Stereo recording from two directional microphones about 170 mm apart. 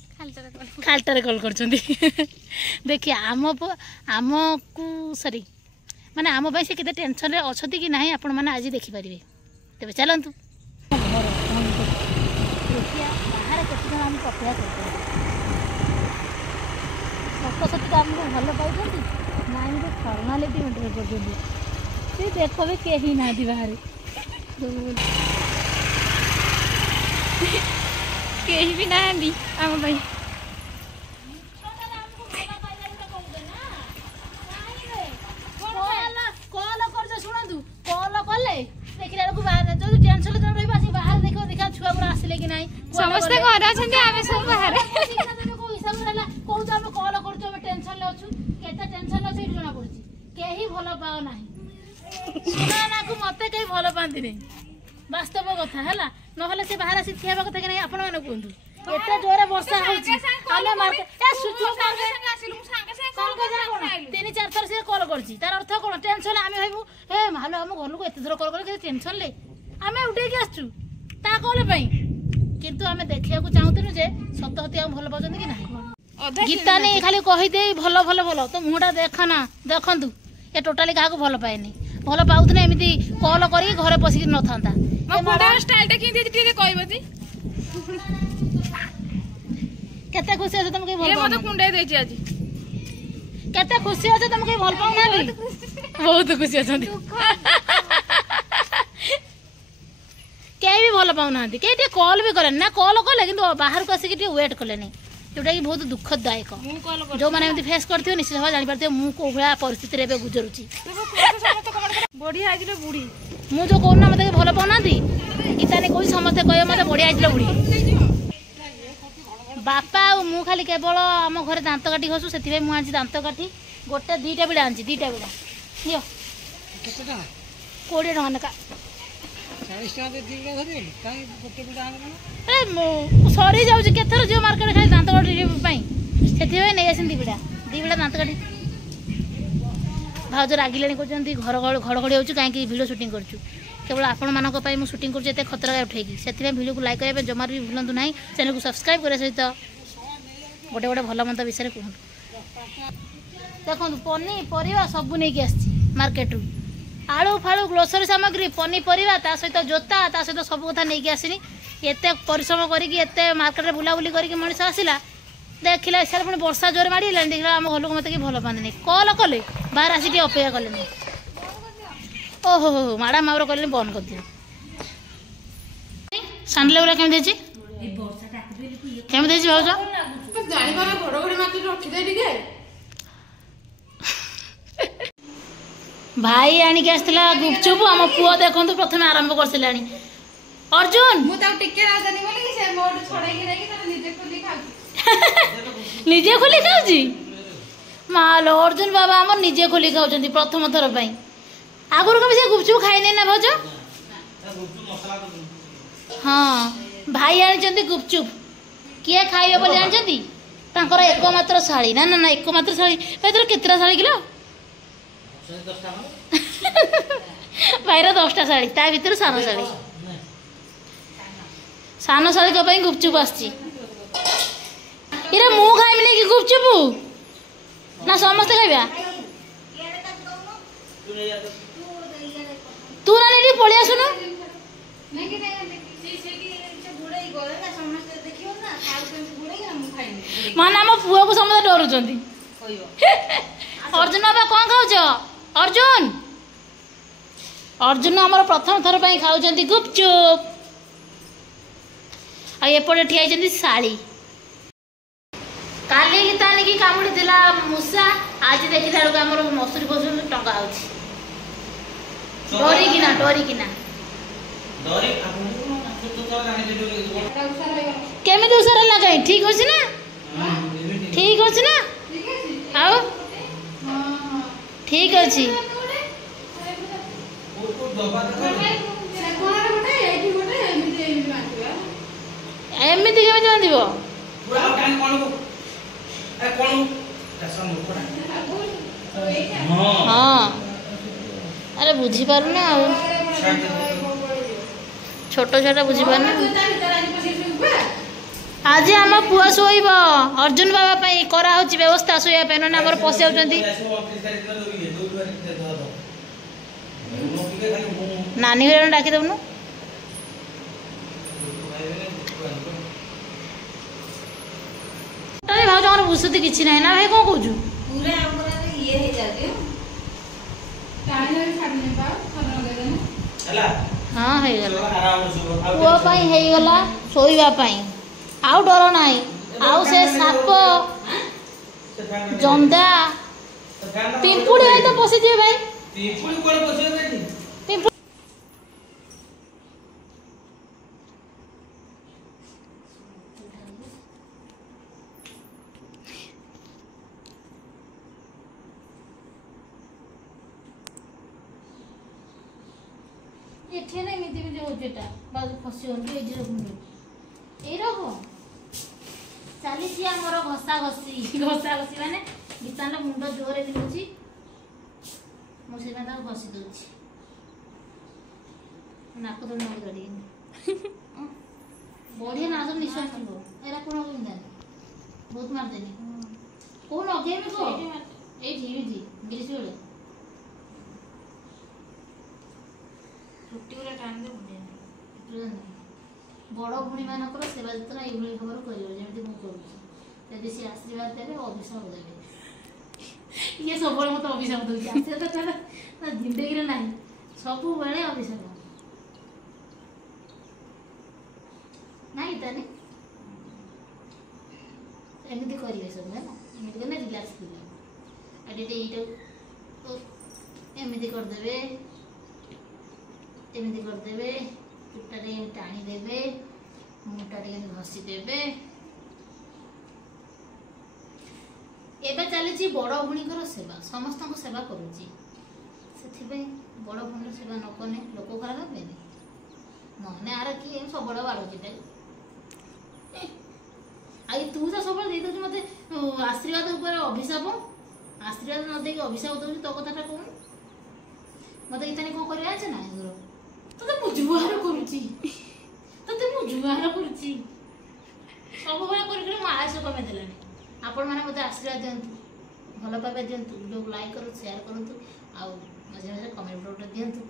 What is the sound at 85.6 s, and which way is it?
Speech, 50° right (ahead or behind).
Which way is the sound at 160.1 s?
5° left (ahead or behind).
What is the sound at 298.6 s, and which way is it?
A woman's voice, 10° right (ahead or behind).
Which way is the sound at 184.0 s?
Centre (ahead or behind).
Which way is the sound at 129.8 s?
60° right (ahead or behind).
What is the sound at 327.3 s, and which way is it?
A woman's voice, centre (ahead or behind).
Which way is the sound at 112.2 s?
15° right (ahead or behind).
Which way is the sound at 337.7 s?
20° right (ahead or behind).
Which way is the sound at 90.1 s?
5° right (ahead or behind).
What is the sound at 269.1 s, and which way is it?
A woman's voice, centre (ahead or behind).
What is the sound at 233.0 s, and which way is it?
Speech, 20° right (ahead or behind).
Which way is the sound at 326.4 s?
25° left (ahead or behind).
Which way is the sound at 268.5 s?
45° right (ahead or behind).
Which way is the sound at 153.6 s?
10° left (ahead or behind).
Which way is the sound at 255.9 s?
10° right (ahead or behind).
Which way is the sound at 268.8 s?
25° right (ahead or behind).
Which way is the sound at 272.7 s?
10° right (ahead or behind).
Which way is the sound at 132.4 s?
5° right (ahead or behind).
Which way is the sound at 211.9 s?
20° right (ahead or behind).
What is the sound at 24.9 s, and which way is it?
Lawn mower, 15° right (ahead or behind).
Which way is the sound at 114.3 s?
Centre (ahead or behind).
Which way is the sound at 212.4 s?
35° right (ahead or behind).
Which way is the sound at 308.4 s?
10° right (ahead or behind).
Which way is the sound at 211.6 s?
10° right (ahead or behind).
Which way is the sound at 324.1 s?
10° right (ahead or behind).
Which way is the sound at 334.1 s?
25° right (ahead or behind).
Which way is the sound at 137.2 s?
5° right (ahead or behind).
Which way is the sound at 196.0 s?
5° right (ahead or behind).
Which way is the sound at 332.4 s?
15° right (ahead or behind).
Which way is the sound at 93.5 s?
5° right (ahead or behind).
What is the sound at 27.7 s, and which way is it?
Vehicle, 15° right (ahead or behind).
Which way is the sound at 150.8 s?
5° right (ahead or behind).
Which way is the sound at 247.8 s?
10° right (ahead or behind).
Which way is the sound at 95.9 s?
5° left (ahead or behind).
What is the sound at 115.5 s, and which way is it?
Vehicle, centre (ahead or behind).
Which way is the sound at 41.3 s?
5° left (ahead or behind).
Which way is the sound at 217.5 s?
5° right (ahead or behind).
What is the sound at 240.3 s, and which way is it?
A woman's voice, 5° right (ahead or behind).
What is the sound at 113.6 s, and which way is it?
Speech, centre (ahead or behind).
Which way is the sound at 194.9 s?
5° right (ahead or behind).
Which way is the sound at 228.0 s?
20° right (ahead or behind).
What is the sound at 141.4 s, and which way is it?
Speech, centre (ahead or behind).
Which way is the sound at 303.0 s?
20° right (ahead or behind).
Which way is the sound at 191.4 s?
85° right.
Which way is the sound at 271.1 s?
10° left (ahead or behind).